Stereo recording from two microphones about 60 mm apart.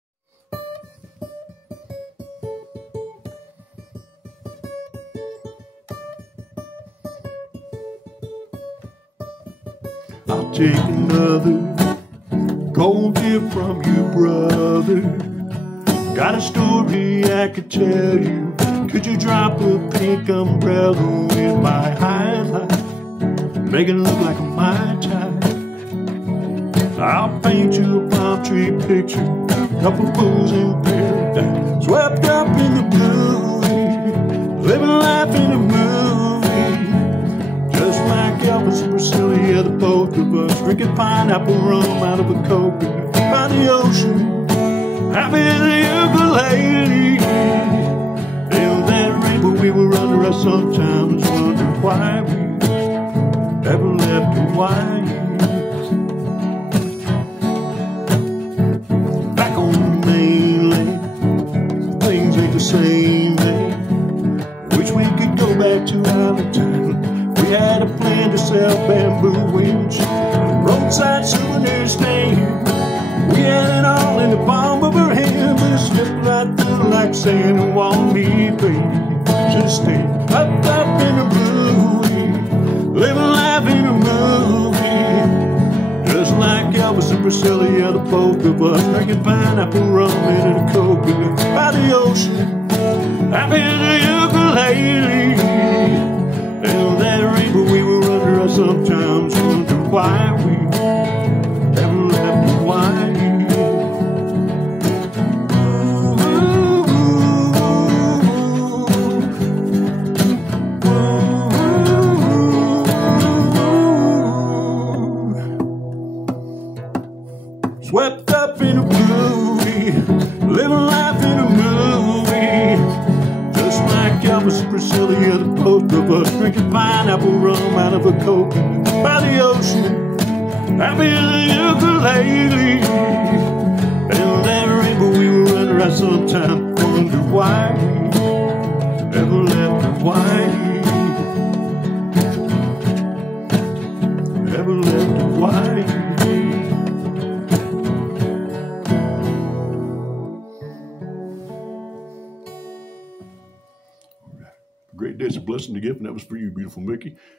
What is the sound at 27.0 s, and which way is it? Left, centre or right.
Music, right.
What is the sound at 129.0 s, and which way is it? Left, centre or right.
Music, right.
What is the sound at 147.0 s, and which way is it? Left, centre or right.
Music, centre.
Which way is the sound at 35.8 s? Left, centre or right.
Right.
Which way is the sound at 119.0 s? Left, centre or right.
Right.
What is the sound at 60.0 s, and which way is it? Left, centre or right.
Music, right.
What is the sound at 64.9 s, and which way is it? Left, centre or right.
Music, right.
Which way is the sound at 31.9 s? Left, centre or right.
Right.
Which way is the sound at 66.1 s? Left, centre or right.
Right.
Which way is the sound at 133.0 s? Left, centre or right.
Right.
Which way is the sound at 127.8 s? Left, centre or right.
Right.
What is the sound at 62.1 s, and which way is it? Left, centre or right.
Music, right.